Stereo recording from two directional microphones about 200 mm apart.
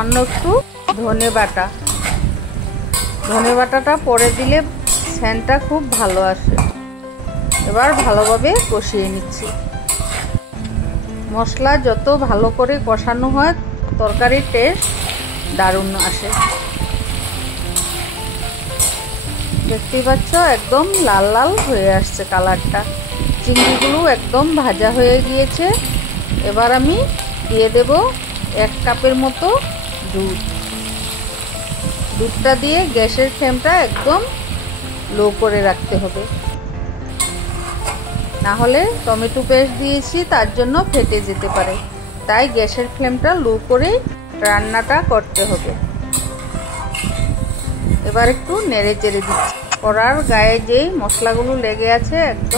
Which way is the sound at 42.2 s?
20° left (ahead or behind).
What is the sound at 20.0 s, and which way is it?
Speech, 15° left (ahead or behind).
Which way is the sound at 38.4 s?
15° left (ahead or behind).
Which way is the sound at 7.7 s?
15° left (ahead or behind).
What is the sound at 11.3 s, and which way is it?
Speech, 15° left (ahead or behind).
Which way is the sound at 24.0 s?
15° left (ahead or behind).